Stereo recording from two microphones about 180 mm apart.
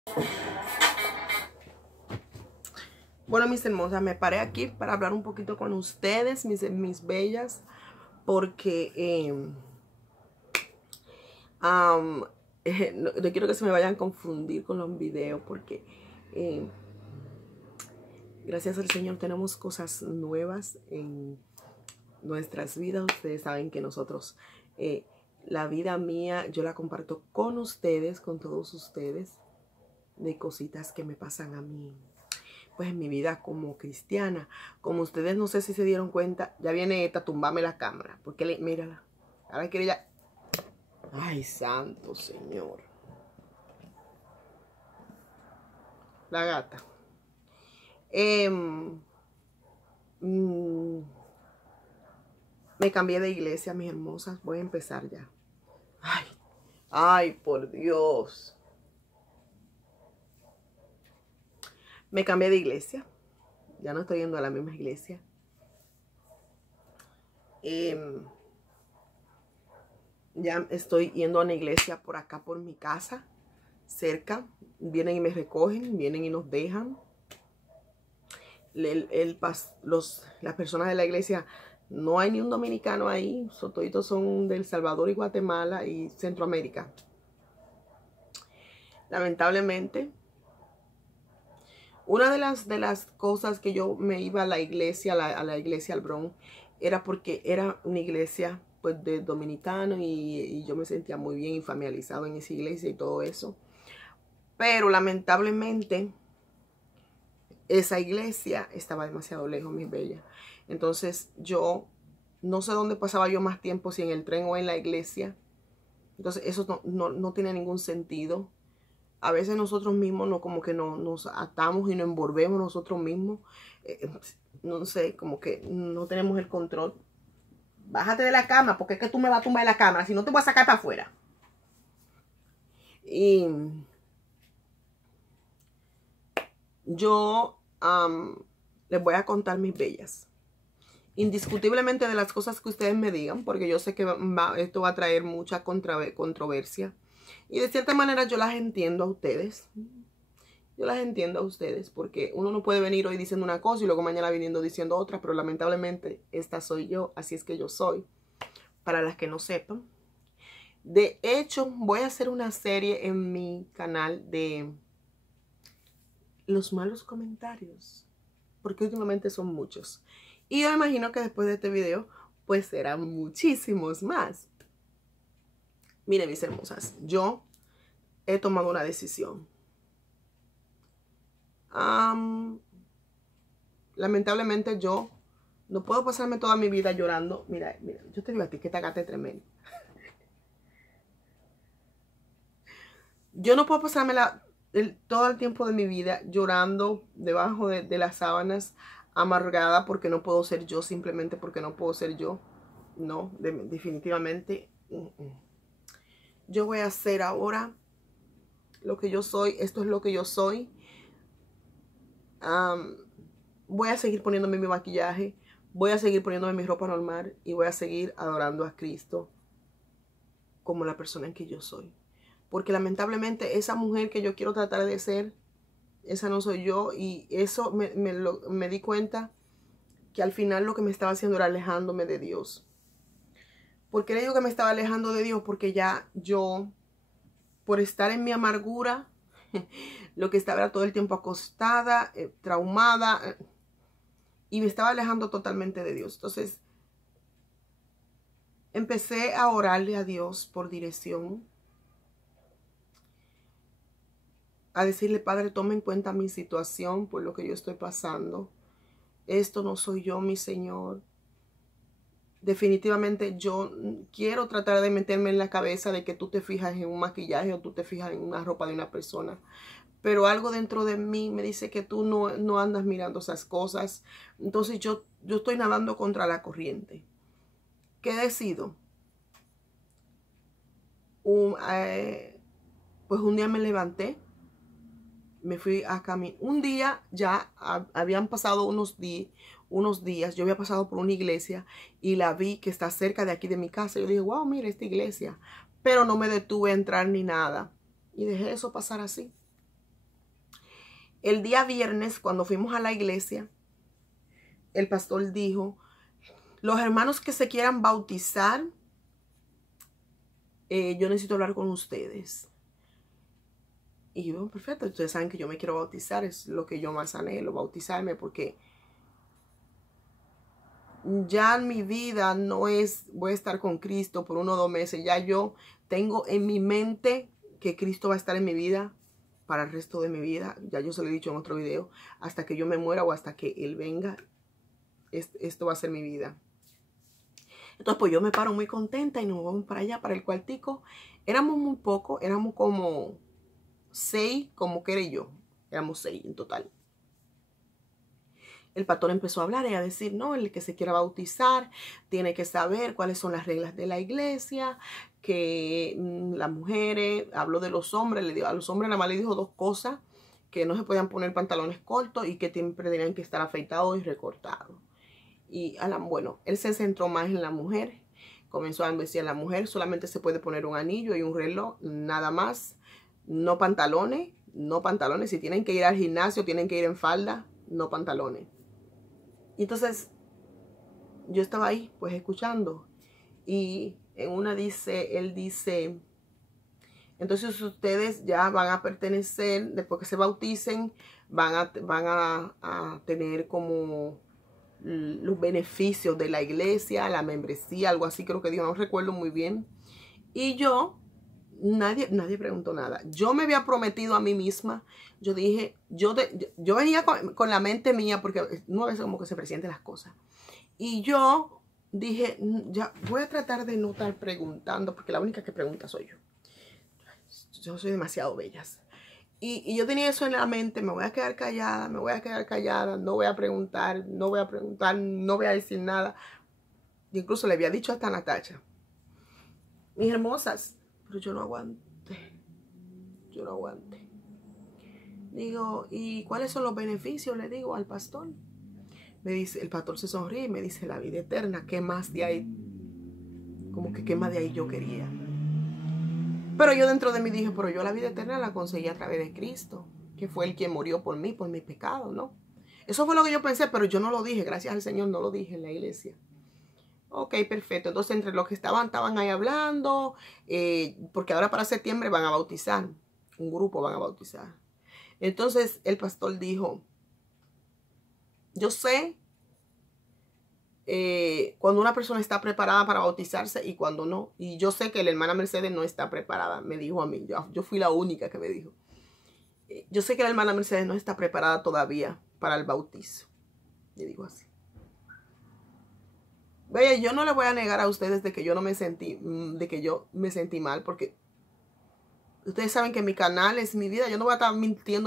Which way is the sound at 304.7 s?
5° right (ahead or behind).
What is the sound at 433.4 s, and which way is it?
Speech, centre (ahead or behind).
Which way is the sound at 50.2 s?
5° left (ahead or behind).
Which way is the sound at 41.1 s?
40° right (ahead or behind).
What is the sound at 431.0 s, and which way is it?
Speech, centre (ahead or behind).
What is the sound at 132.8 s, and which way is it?
Speech, centre (ahead or behind).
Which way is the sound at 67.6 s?
Centre (ahead or behind).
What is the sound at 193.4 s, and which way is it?
A man's voice, centre (ahead or behind).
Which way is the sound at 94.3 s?
Centre (ahead or behind).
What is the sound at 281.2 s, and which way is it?
Speech, centre (ahead or behind).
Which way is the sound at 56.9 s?
Centre (ahead or behind).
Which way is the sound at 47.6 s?
5° left (ahead or behind).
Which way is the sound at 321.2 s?
Centre (ahead or behind).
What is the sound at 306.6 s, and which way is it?
Speech, centre (ahead or behind).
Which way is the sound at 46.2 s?
5° left (ahead or behind).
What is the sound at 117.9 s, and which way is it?
A man's voice, centre (ahead or behind).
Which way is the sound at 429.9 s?
10° left (ahead or behind).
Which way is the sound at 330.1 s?
5° left (ahead or behind).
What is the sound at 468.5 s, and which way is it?
A woman's voice, centre (ahead or behind).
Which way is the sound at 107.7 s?
Centre (ahead or behind).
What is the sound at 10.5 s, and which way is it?
Speech, centre (ahead or behind).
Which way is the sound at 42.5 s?
15° right (ahead or behind).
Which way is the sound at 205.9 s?
Centre (ahead or behind).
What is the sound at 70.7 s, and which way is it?
Speech, 5° left (ahead or behind).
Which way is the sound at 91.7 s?
Centre (ahead or behind).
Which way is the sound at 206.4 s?
5° right (ahead or behind).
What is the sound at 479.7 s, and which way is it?
Speech, centre (ahead or behind).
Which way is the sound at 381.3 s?
Centre (ahead or behind).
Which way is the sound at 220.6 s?
5° left (ahead or behind).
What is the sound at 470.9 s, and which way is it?
A woman's voice, centre (ahead or behind).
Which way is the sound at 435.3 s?
5° right (ahead or behind).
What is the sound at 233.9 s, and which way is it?
Speech, centre (ahead or behind).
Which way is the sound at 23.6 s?
5° right (ahead or behind).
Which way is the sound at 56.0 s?
Centre (ahead or behind).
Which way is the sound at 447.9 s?
Centre (ahead or behind).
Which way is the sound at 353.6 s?
Centre (ahead or behind).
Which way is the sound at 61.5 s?
5° left (ahead or behind).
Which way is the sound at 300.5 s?
5° left (ahead or behind).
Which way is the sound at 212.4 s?
Centre (ahead or behind).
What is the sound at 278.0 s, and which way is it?
Speech, centre (ahead or behind).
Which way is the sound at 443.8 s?
Centre (ahead or behind).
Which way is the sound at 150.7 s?
Centre (ahead or behind).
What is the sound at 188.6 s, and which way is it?
Speech, 5° left (ahead or behind).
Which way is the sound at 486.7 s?
5° right (ahead or behind).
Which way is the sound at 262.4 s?
Centre (ahead or behind).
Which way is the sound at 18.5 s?
Centre (ahead or behind).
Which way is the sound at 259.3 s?
Centre (ahead or behind).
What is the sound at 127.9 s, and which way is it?
Speech, 15° left (ahead or behind).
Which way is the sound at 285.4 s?
Centre (ahead or behind).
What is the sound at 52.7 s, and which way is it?
Speech, centre (ahead or behind).